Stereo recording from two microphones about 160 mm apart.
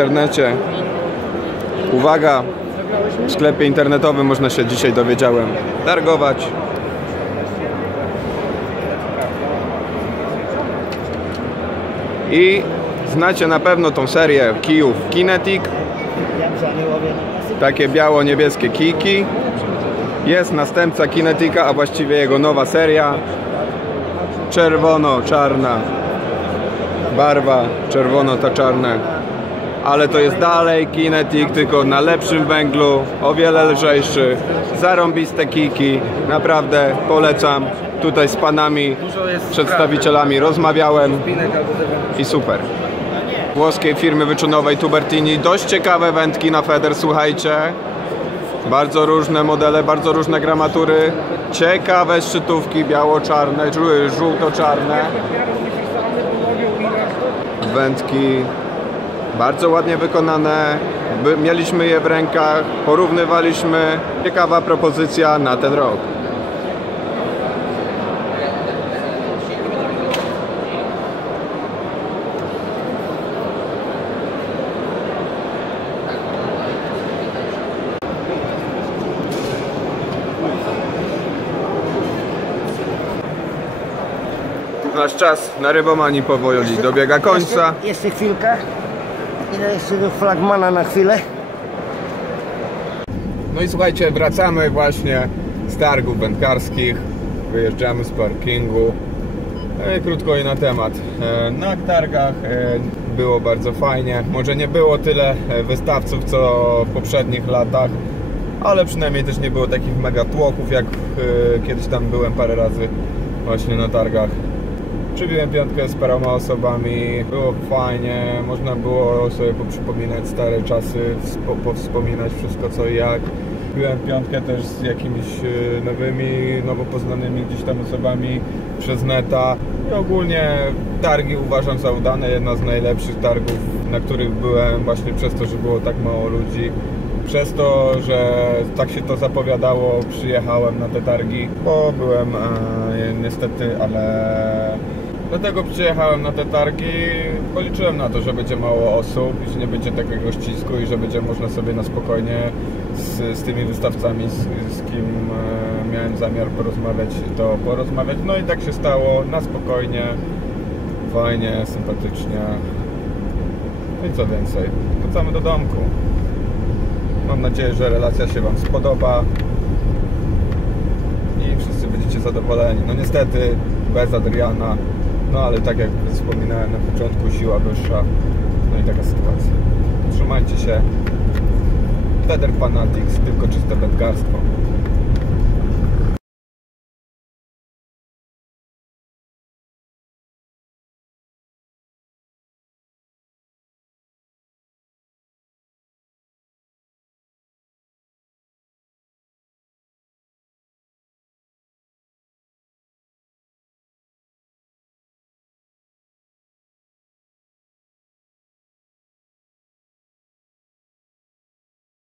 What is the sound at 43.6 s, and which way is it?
Speech, centre (ahead or behind).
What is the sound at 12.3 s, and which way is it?
Speech, 5° left (ahead or behind).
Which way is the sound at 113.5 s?
25° right (ahead or behind).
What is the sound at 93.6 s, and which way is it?
Speech, 25° right (ahead or behind).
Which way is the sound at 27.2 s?
5° left (ahead or behind).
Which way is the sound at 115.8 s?
20° right (ahead or behind).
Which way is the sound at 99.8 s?
20° right (ahead or behind).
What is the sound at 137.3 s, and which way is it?
Speech, 25° right (ahead or behind).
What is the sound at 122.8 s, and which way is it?
Speech, 20° right (ahead or behind).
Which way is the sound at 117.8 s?
20° right (ahead or behind).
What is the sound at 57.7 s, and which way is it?
Speech, centre (ahead or behind).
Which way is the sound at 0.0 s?
Centre (ahead or behind).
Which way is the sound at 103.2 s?
20° right (ahead or behind).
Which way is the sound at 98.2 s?
25° right (ahead or behind).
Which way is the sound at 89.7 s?
20° right (ahead or behind).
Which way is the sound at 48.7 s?
Centre (ahead or behind).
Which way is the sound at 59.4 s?
5° left (ahead or behind).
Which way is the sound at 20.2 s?
10° left (ahead or behind).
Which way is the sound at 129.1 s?
20° right (ahead or behind).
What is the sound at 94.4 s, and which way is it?
Speech, 15° right (ahead or behind).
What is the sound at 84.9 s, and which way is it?
Speech, 5° right (ahead or behind).